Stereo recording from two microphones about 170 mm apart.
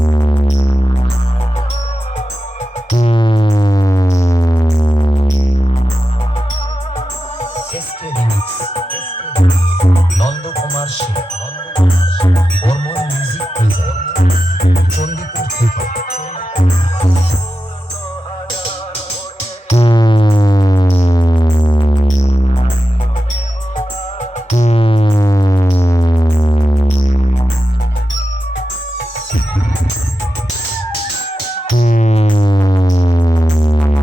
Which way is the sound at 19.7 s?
35° left (ahead or behind).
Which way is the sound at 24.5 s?
40° left (ahead or behind).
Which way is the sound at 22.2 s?
40° left (ahead or behind).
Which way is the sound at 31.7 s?
50° left (ahead or behind).